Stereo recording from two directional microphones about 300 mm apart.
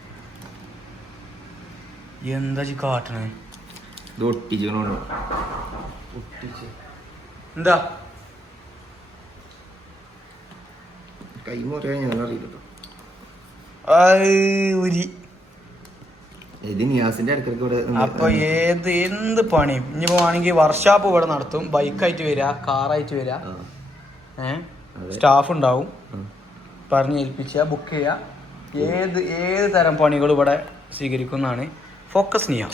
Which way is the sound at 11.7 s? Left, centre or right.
Centre.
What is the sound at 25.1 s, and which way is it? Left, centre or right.
A man's voice, centre.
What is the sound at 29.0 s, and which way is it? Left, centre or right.
A man's voice, centre.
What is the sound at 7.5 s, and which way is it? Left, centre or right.
A man's voice, centre.